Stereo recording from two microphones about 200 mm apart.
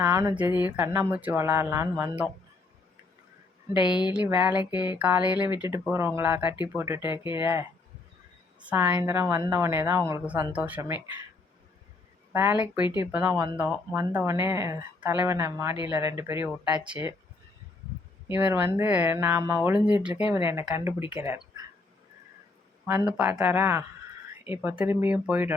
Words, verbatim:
நானும் சரி கண்ணாமூச்சி விளாட்லான்னு வந்தோம். டெய்லி வேலைக்கு காலையில் விட்டுட்டு போகிறவங்களா கட்டி போட்டுட்டு கீழே சாயந்தரம் வந்தவொடனே தான் அவங்களுக்கு சந்தோஷமே. வேலைக்கு போயிட்டு இப்போ தான் வந்தோம். வந்தவொடனே தலைவனை மாடியில் ரெண்டு பேரையும் விட்டாச்சு. இவர் வந்து நாம் ஒளிஞ்சிட்ருக்கேன், இவர் என்னை கண்டுபிடிக்கிறார். வந்து பார்த்தாரா, இப்போ திரும்பியும் போயிடணும்.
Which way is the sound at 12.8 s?
10° right (ahead or behind).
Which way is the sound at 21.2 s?
10° right (ahead or behind).